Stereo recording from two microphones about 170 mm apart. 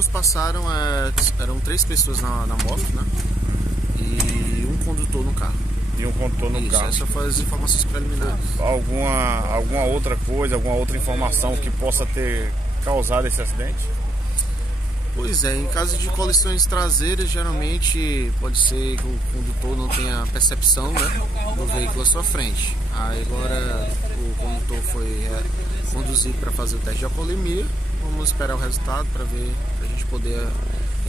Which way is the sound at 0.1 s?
20° left (ahead or behind).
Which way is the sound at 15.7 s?
20° left (ahead or behind).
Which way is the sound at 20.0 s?
20° left (ahead or behind).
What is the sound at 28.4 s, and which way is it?
Speech, 15° left (ahead or behind).